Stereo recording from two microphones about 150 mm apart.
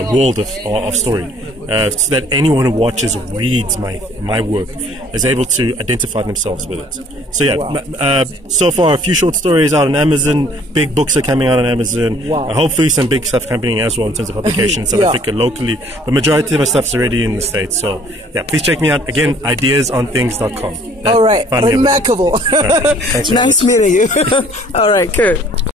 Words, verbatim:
world of, of story, uh, so that anyone who watches or reads my my work is able to identify themselves with it. So yeah, wow. uh, so far a few short stories out on Amazon, big books are coming out on Amazon, wow. uh, hopefully some big stuff happening as well in terms of publication in South yeah. Africa locally. The majority of my stuff is already in the States, so yeah, please check me out. Again, ideas on things dot com. All right, remarkable. Right. Nice meeting you. All right, cool.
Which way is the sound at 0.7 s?
45° right (ahead or behind).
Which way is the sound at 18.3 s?
20° right (ahead or behind).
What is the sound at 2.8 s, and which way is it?
A man's voice, 45° right (ahead or behind).